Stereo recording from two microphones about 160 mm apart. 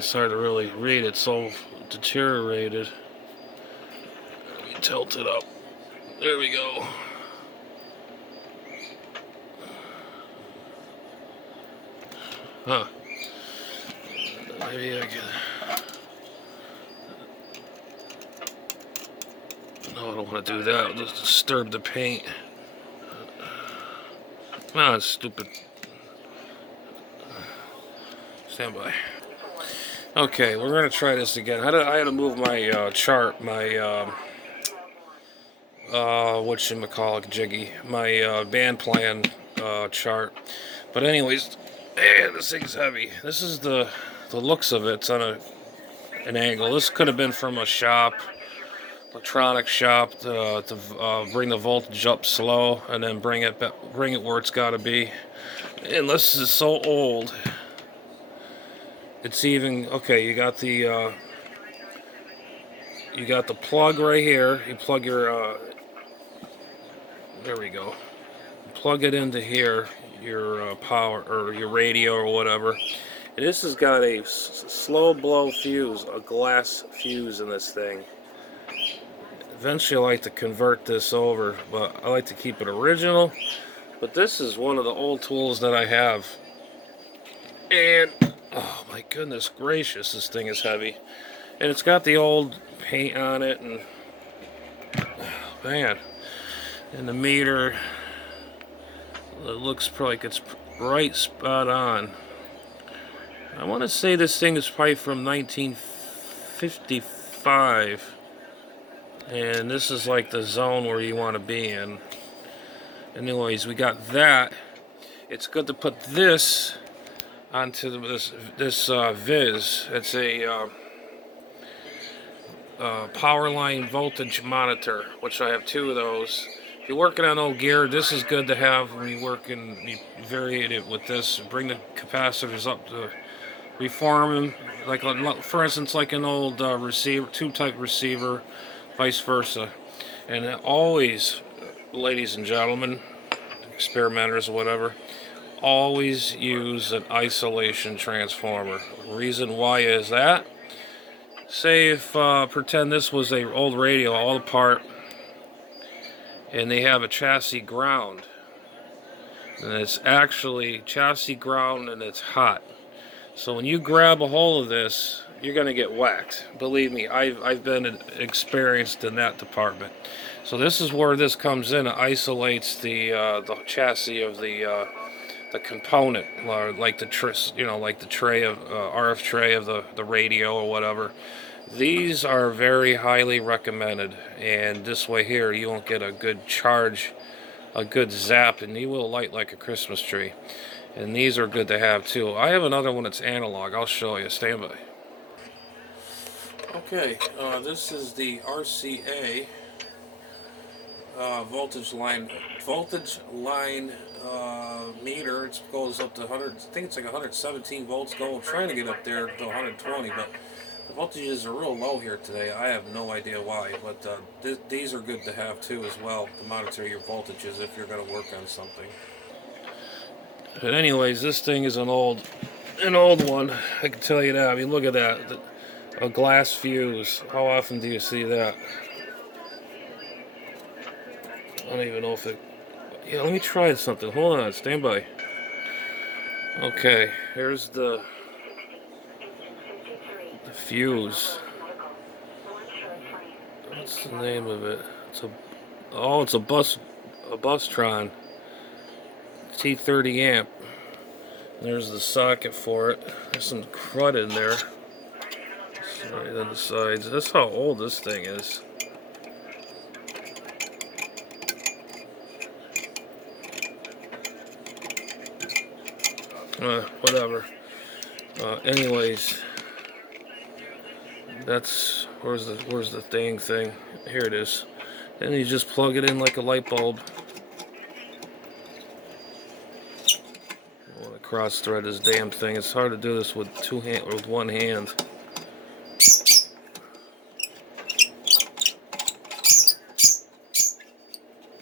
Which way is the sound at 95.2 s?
5° left (ahead or behind).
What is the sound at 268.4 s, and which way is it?
Speech, 15° left (ahead or behind).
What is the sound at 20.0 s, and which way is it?
Speech, 5° right (ahead or behind).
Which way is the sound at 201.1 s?
20° left (ahead or behind).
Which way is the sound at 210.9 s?
15° left (ahead or behind).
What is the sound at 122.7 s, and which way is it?
Speech, 5° left (ahead or behind).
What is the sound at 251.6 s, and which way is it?
Speech, 35° left (ahead or behind).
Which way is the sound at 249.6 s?
10° left (ahead or behind).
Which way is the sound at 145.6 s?
Centre (ahead or behind).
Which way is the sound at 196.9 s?
15° left (ahead or behind).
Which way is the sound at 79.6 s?
15° left (ahead or behind).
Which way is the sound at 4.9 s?
10° left (ahead or behind).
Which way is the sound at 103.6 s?
5° left (ahead or behind).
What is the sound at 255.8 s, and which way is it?
Speech, 15° left (ahead or behind).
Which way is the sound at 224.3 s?
15° left (ahead or behind).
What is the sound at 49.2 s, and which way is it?
Speech, 5° left (ahead or behind).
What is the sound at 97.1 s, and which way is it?
Speech, 10° left (ahead or behind).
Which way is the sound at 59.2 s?
15° left (ahead or behind).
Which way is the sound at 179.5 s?
5° left (ahead or behind).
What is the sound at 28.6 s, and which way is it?
Speech, centre (ahead or behind).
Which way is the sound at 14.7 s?
5° left (ahead or behind).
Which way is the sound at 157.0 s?
10° left (ahead or behind).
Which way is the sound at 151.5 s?
5° left (ahead or behind).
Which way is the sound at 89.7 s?
5° left (ahead or behind).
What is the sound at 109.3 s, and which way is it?
Speech, 10° left (ahead or behind).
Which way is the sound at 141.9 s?
5° left (ahead or behind).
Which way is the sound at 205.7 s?
15° left (ahead or behind).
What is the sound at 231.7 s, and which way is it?
Speech, 15° left (ahead or behind).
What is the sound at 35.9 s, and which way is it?
Speech, 5° left (ahead or behind).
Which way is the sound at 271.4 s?
10° left (ahead or behind).